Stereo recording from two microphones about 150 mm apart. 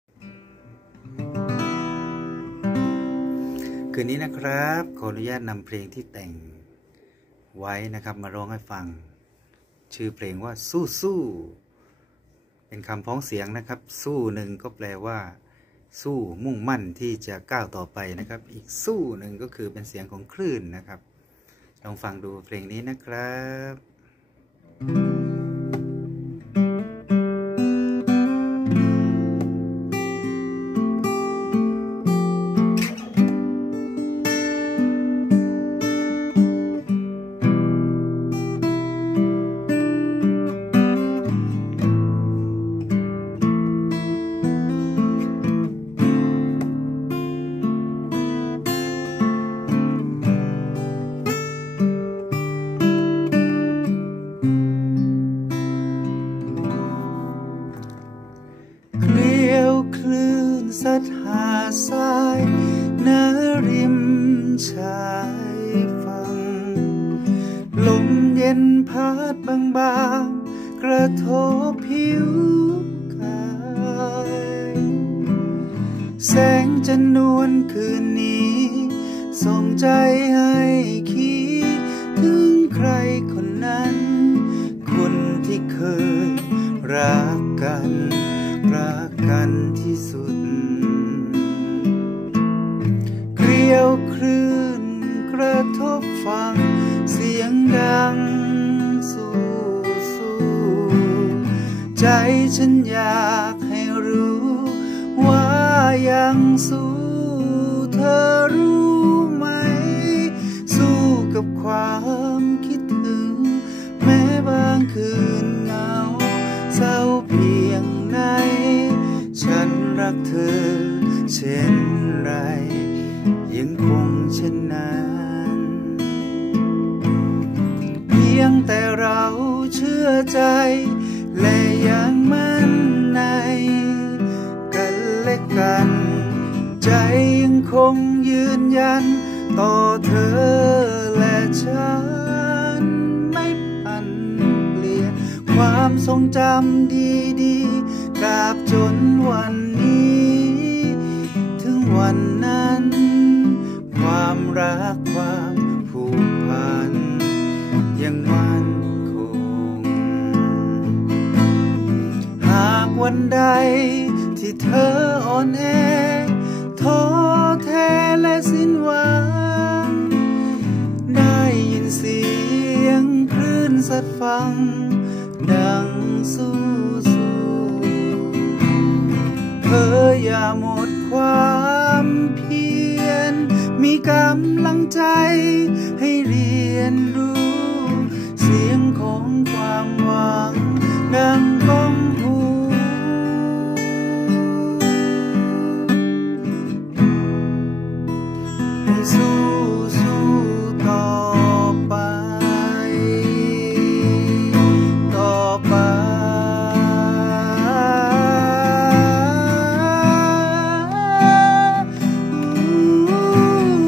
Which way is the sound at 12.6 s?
15° right (ahead or behind).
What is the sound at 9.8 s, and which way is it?
Speech, 25° right (ahead or behind).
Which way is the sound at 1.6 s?
20° left (ahead or behind).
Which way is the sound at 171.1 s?
30° right (ahead or behind).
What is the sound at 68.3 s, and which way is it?
Music, 25° right (ahead or behind).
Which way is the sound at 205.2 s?
30° right (ahead or behind).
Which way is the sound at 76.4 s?
25° right (ahead or behind).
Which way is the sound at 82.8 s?
30° right (ahead or behind).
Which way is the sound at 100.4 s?
20° left (ahead or behind).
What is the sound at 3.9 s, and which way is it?
Speech, 20° right (ahead or behind).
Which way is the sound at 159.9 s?
30° left (ahead or behind).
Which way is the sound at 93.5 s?
30° right (ahead or behind).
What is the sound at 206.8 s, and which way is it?
Music, 25° right (ahead or behind).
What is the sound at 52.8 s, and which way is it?
Music, 25° left (ahead or behind).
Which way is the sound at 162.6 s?
30° right (ahead or behind).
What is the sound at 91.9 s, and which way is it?
Music, 25° left (ahead or behind).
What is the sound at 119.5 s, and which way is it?
Music, 25° right (ahead or behind).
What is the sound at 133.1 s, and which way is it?
Music, 25° right (ahead or behind).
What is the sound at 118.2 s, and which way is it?
Music, 25° right (ahead or behind).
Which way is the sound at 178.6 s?
35° left (ahead or behind).